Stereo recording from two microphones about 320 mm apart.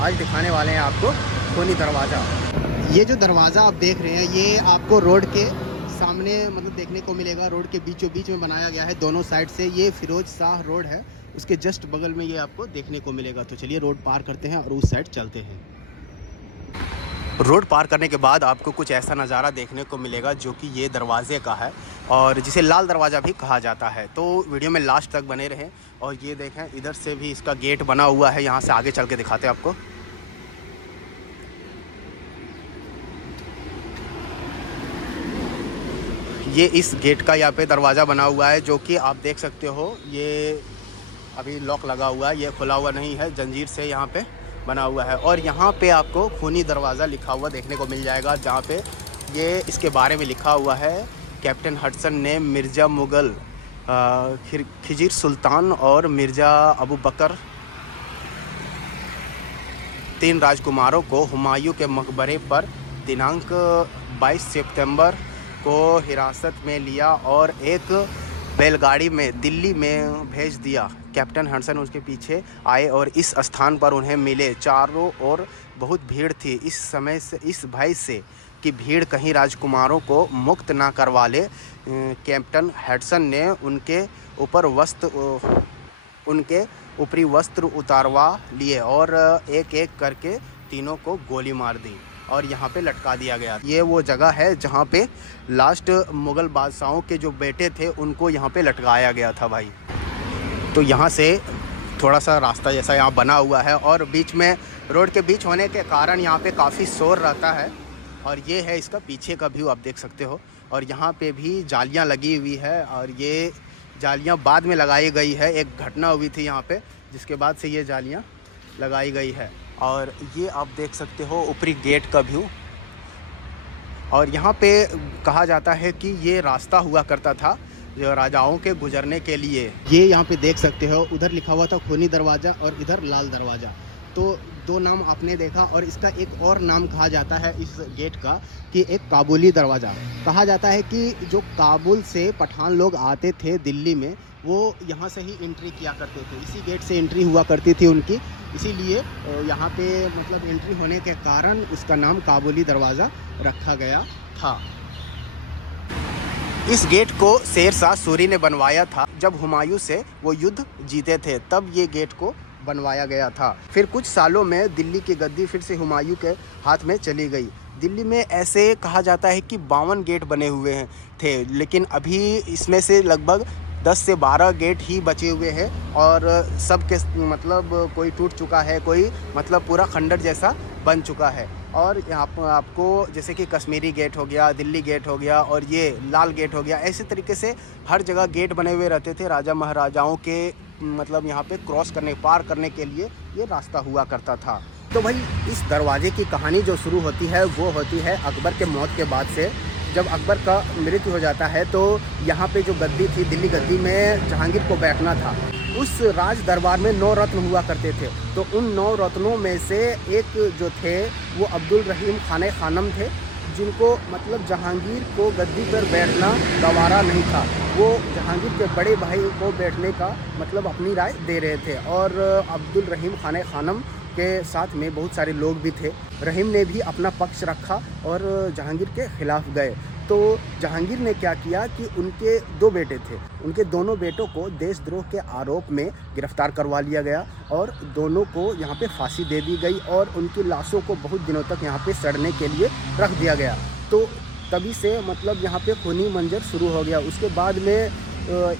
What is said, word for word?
आज दिखाने वाले हैं आपको सोनी दरवाज़ा। ये जो दरवाज़ा आप देख रहे हैं ये आपको रोड के सामने मतलब देखने को मिलेगा। रोड के बीचों बीच में बनाया गया है दोनों साइड से। ये फिरोज शाह रोड है, उसके जस्ट बगल में ये आपको देखने को मिलेगा। तो चलिए रोड पार करते हैं और उस साइड चलते हैं। रोड पार करने के बाद आपको कुछ ऐसा नज़ारा देखने को मिलेगा जो कि ये दरवाजे का है और जिसे लाल दरवाज़ा भी कहा जाता है। तो वीडियो में लास्ट तक बने रहें। और ये देखें इधर से भी इसका गेट बना हुआ है, यहाँ से आगे चल के दिखाते हैं आपको। ये इस गेट का यहाँ पे दरवाज़ा बना हुआ है जो कि आप देख सकते हो ये अभी लॉक लगा हुआ है, ये खुला हुआ नहीं है, जंजीर से यहाँ पे बना हुआ है। और यहाँ पे आपको खूनी दरवाज़ा लिखा हुआ देखने को मिल जाएगा जहाँ पे ये इसके बारे में लिखा हुआ है कैप्टन हडसन ने मिर्ज़ा मुग़ल खिज़िर सुल्तान और मिर्ज़ा अबू बकर तीन राजकुमारों को हुमायूं के मकबरे पर दिनांक बाईस सितंबर को हिरासत में लिया और एक बैलगाड़ी में दिल्ली में भेज दिया। कैप्टन हडसन उसके पीछे आए और इस स्थान पर उन्हें मिले। चारों ओर बहुत भीड़ थी। इस समय से इस भय से कि भीड़ कहीं राजकुमारों को मुक्त ना करवा ले, कैप्टन हडसन ने उनके ऊपर वस्त्र उनके ऊपरी वस्त्र उतारवा लिए और एक एक करके तीनों को गोली मार दी और यहाँ पे लटका दिया गया। ये वो जगह है जहाँ पे लास्ट मुग़ल बादशाहों के जो बेटे थे उनको यहाँ पे लटकाया गया था भाई। तो यहाँ से थोड़ा सा रास्ता जैसा यहाँ बना हुआ है और बीच में रोड के बीच होने के कारण यहाँ पे काफ़ी शोर रहता है। और ये है इसका पीछे का व्यू, आप देख सकते हो। और यहाँ पे भी जालियाँ लगी हुई है और ये जालियाँ बाद में लगाई गई है। एक घटना हुई थी यहाँ पे जिसके बाद से ये जालियाँ लगाई गई है। और ये आप देख सकते हो ऊपरी गेट का व्यू। और यहाँ पे कहा जाता है कि ये रास्ता हुआ करता था जो राजाओं के गुजरने के लिए। ये यहाँ पे देख सकते हो उधर लिखा हुआ था खूनी दरवाज़ा और इधर लाल दरवाज़ा। तो दो नाम आपने देखा और इसका एक और नाम कहा जाता है इस गेट का कि एक काबुली दरवाज़ा। कहा जाता है कि जो काबुल से पठान लोग आते थे दिल्ली में वो यहाँ से ही एंट्री किया करते थे, इसी गेट से एंट्री हुआ करती थी उनकी। इसीलिए यहाँ पे मतलब एंट्री होने के कारण उसका नाम काबुली दरवाज़ा रखा गया था। इस गेट को शेर शाह सूरी ने बनवाया था जब हुमायूं से वो युद्ध जीते थे, तब ये गेट को बनवाया गया था। फिर कुछ सालों में दिल्ली की गद्दी फिर से हुमायूं के हाथ में चली गई। दिल्ली में ऐसे कहा जाता है कि बावन गेट बने हुए हैं थे, लेकिन अभी इसमें से लगभग दस से बारह गेट ही बचे हुए हैं और सब के मतलब कोई टूट चुका है, कोई मतलब पूरा खंडर जैसा बन चुका है। और यहाँ पर आपको जैसे कि कश्मीरी गेट हो गया, दिल्ली गेट हो गया और ये लाल गेट हो गया, ऐसे तरीके से हर जगह गेट बने हुए रहते थे राजा महाराजाओं के मतलब यहाँ पे क्रॉस करने पार करने के लिए ये रास्ता हुआ करता था। तो भाई इस दरवाजे की कहानी जो शुरू होती है वो होती है अकबर के मौत के बाद से। जब अकबर का मृत्यु हो जाता है तो यहाँ पे जो गद्दी थी, दिल्ली गद्दी में जहांगीर को बैठना था। उस राज दरबार में नौ रत्न हुआ करते थे। तो उन नौ रत्नों में से एक जो थे वो अब्दुल रहीम खान खानम थे, जिनको मतलब जहांगीर को गद्दी पर बैठना गवारा नहीं था। वो जहांगीर के बड़े भाई को बैठने का मतलब अपनी राय दे रहे थे। और अब्दुल रहीम खान खानम के साथ में बहुत सारे लोग भी थे। रहीम ने भी अपना पक्ष रखा और जहांगीर के ख़िलाफ़ गए। तो जहांगीर ने क्या किया कि उनके दो बेटे थे, उनके दोनों बेटों को देशद्रोह के आरोप में गिरफ्तार करवा लिया गया और दोनों को यहाँ पे फांसी दे दी गई और उनकी लाशों को बहुत दिनों तक यहाँ पे सड़ने के लिए रख दिया गया। तो तभी से मतलब यहाँ पे खूनी मंजर शुरू हो गया। उसके बाद में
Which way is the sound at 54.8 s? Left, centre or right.
Left.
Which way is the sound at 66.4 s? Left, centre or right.
Left.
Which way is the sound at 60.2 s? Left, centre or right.
Left.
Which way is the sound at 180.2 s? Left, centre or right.
Left.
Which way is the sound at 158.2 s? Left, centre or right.
Left.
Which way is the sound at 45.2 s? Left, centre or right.
Left.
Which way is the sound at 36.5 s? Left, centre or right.
Left.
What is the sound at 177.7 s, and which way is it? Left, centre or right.
Speech, left.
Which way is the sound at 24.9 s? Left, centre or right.
Left.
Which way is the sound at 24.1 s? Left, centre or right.
Left.